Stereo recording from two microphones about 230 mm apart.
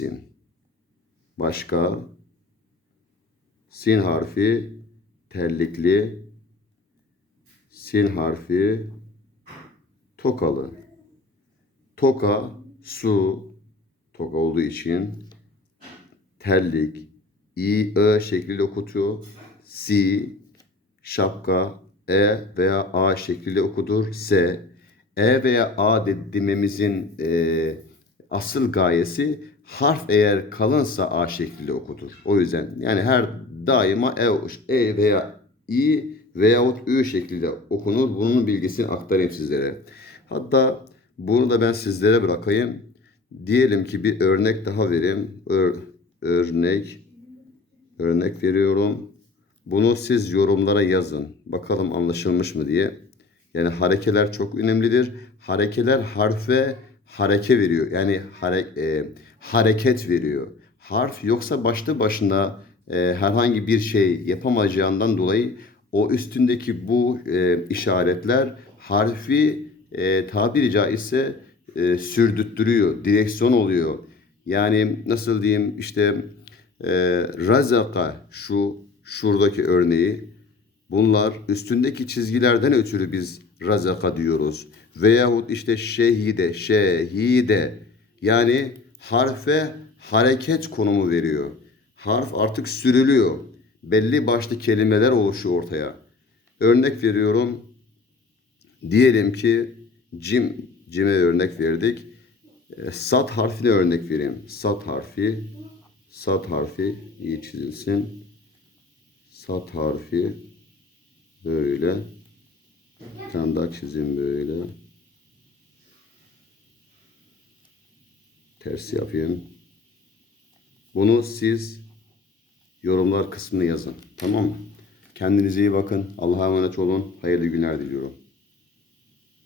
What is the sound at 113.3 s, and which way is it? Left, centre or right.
Speech, left.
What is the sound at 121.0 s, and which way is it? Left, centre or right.
Speech, left.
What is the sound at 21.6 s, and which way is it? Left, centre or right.
Speech, left.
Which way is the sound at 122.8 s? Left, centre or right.
Left.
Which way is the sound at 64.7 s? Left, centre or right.
Left.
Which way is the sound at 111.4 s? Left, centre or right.
Left.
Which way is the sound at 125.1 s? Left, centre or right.
Left.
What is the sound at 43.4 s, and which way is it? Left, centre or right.
A man's voice, left.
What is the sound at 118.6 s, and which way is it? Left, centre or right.
Speech, left.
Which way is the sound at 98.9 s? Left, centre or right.
Left.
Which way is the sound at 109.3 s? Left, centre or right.
Left.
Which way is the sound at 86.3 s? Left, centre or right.
Left.